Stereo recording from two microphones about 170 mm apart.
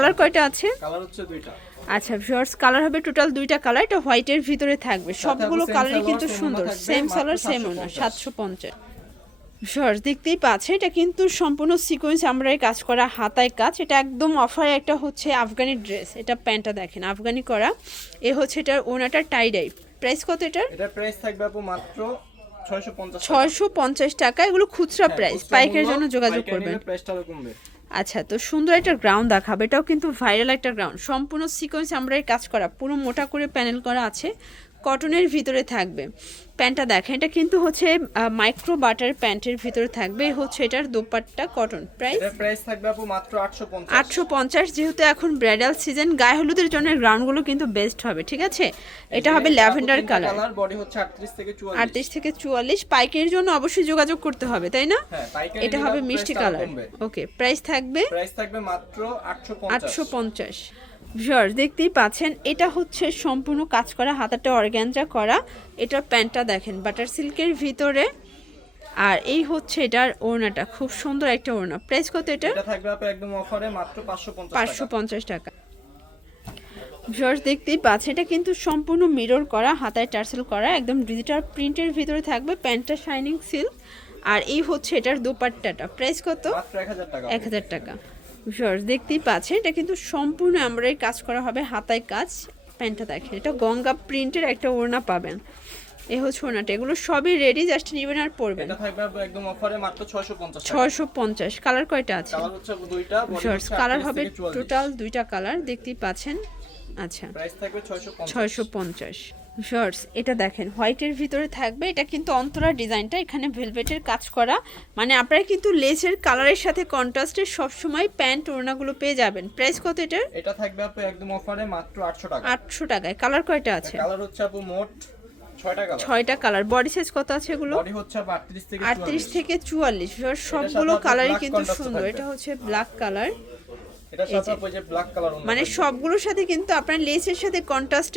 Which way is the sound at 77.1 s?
5° left (ahead or behind).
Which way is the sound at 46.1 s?
Centre (ahead or behind).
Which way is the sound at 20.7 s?
20° left (ahead or behind).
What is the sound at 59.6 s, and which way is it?
A woman's voice, 5° right (ahead or behind).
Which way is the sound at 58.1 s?
20° left (ahead or behind).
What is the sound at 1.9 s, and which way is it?
Speech, 10° left (ahead or behind).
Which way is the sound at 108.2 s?
Centre (ahead or behind).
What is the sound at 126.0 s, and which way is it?
Speech, 5° left (ahead or behind).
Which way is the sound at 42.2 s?
10° left (ahead or behind).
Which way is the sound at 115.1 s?
Centre (ahead or behind).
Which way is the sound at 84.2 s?
Centre (ahead or behind).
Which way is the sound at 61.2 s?
5° left (ahead or behind).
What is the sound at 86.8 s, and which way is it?
A woman's voice, 15° left (ahead or behind).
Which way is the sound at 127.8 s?
15° left (ahead or behind).